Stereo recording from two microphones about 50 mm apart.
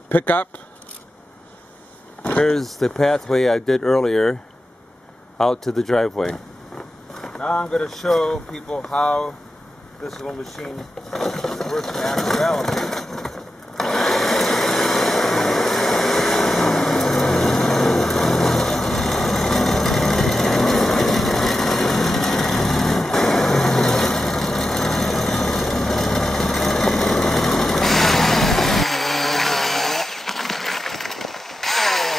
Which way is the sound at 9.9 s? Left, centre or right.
Centre.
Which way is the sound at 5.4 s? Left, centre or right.
Centre.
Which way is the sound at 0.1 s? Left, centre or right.
Left.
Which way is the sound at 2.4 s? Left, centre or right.
Centre.